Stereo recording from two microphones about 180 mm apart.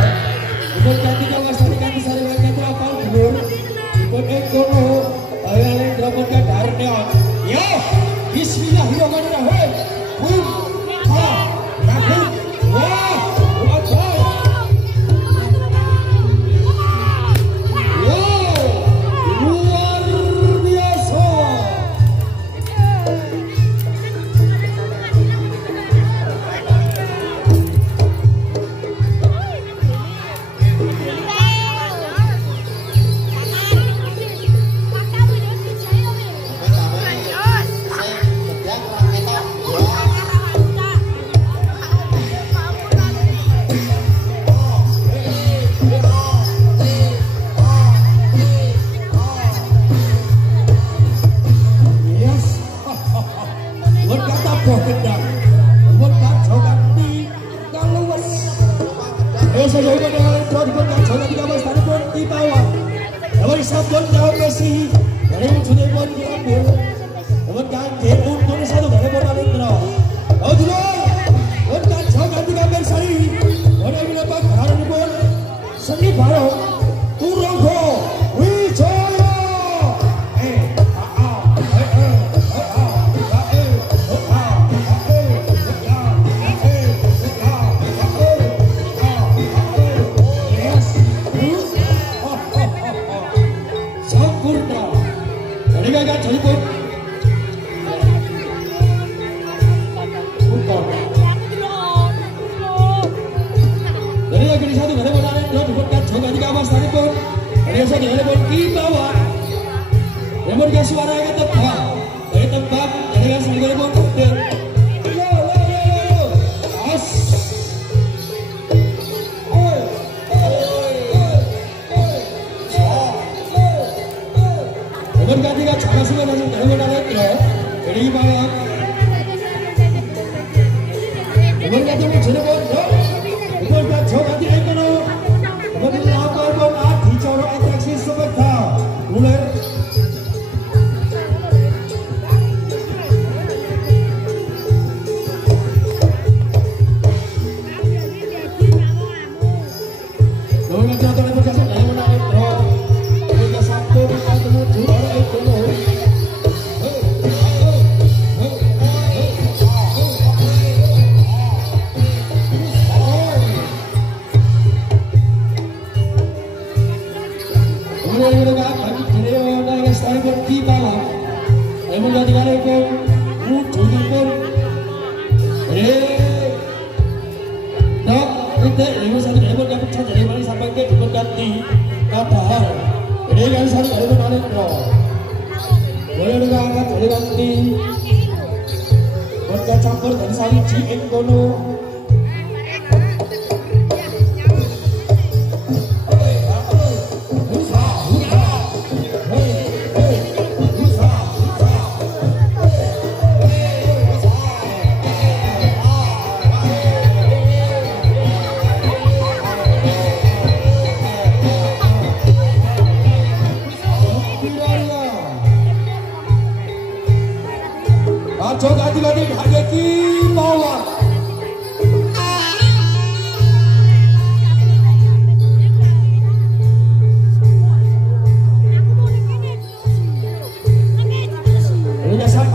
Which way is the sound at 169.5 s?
75° right (ahead or behind).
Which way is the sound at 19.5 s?
70° right (ahead or behind).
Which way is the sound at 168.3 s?
70° right (ahead or behind).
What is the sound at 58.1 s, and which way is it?
Music, 50° right (ahead or behind).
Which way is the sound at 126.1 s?
75° right (ahead or behind).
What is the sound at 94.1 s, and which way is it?
Music, 65° right (ahead or behind).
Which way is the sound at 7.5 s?
75° right (ahead or behind).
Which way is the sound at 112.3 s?
75° right (ahead or behind).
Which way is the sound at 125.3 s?
75° right (ahead or behind).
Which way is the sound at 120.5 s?
70° right (ahead or behind).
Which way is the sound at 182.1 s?
60° right (ahead or behind).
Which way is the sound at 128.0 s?
75° right (ahead or behind).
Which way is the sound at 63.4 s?
20° right (ahead or behind).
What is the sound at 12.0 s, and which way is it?
Music, 35° right (ahead or behind).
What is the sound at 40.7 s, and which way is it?
Music, 30° right (ahead or behind).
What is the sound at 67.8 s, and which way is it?
Music, 40° right (ahead or behind).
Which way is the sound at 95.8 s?
75° right (ahead or behind).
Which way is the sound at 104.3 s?
70° right (ahead or behind).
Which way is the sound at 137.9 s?
45° right (ahead or behind).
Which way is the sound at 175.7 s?
75° right (ahead or behind).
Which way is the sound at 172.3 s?
70° right (ahead or behind).